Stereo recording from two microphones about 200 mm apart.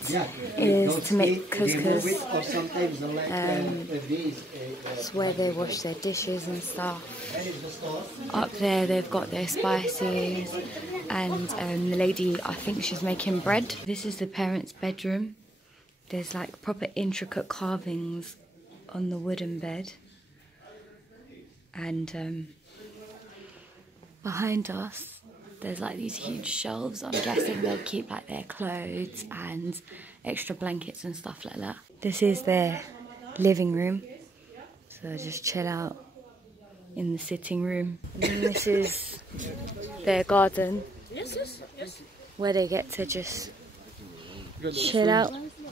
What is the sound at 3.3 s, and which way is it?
Speech, 15° left (ahead or behind).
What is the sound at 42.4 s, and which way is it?
Speech, 20° right (ahead or behind).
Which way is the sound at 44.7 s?
30° right (ahead or behind).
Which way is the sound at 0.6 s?
15° left (ahead or behind).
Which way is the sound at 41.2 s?
55° left (ahead or behind).